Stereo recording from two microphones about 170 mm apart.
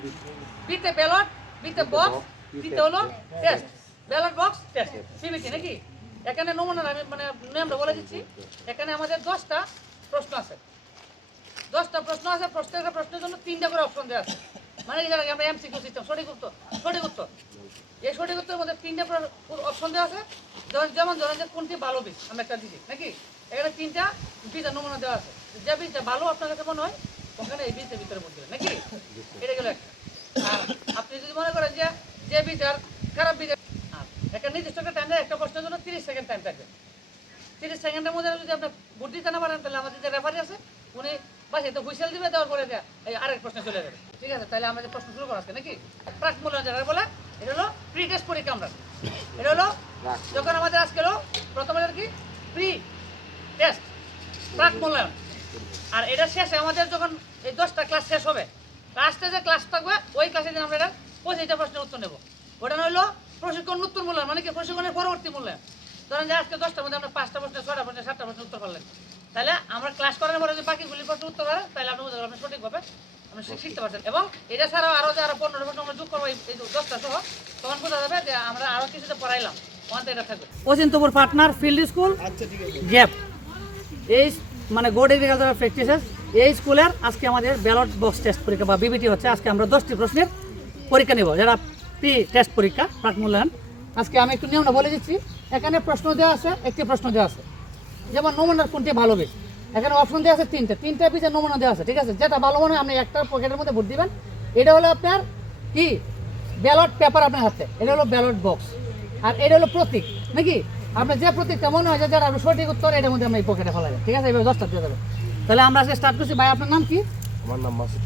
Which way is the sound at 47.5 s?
10° right (ahead or behind).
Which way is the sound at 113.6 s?
25° right (ahead or behind).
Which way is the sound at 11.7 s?
10° right (ahead or behind).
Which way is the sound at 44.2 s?
20° left (ahead or behind).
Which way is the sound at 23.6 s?
5° right (ahead or behind).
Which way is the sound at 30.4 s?
40° right (ahead or behind).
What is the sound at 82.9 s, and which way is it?
Speech, 10° right (ahead or behind).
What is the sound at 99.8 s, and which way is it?
Speech, 20° right (ahead or behind).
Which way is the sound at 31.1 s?
5° right (ahead or behind).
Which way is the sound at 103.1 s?
15° right (ahead or behind).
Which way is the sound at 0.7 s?
5° right (ahead or behind).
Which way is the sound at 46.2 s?
10° right (ahead or behind).